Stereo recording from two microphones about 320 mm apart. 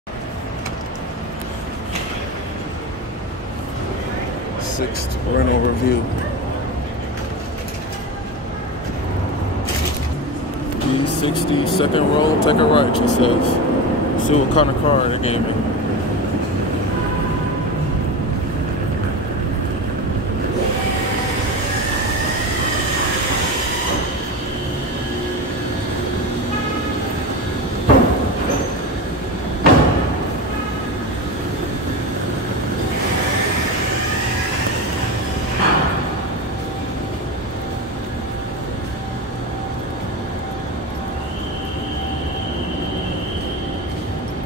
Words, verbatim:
Sixth rental review. D sixty, second row, take a right, she says. See what kind of car they gave me.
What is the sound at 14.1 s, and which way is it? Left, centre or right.
Speech, left.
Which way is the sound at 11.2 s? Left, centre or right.
Centre.